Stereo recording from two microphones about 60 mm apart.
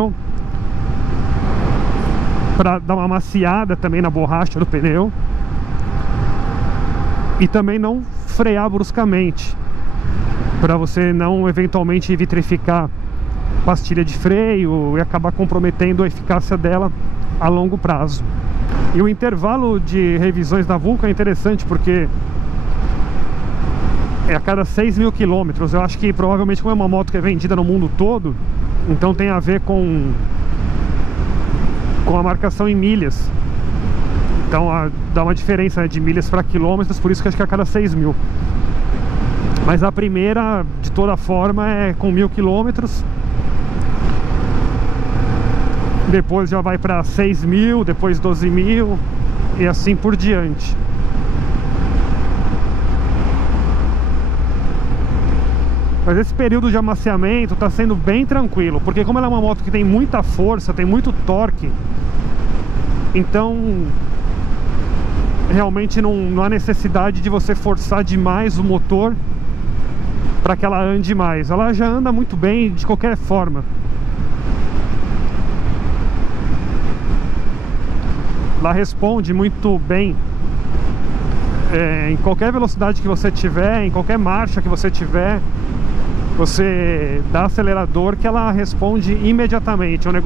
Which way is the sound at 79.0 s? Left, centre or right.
Right.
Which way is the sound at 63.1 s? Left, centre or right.
Right.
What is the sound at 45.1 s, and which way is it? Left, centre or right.
Vehicle, centre.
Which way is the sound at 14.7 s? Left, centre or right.
Right.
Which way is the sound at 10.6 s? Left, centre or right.
Right.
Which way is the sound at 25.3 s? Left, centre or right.
Right.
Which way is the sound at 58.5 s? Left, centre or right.
Right.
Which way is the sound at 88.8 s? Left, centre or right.
Right.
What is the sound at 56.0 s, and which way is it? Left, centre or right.
Speech, right.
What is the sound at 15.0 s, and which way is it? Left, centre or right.
Speech, right.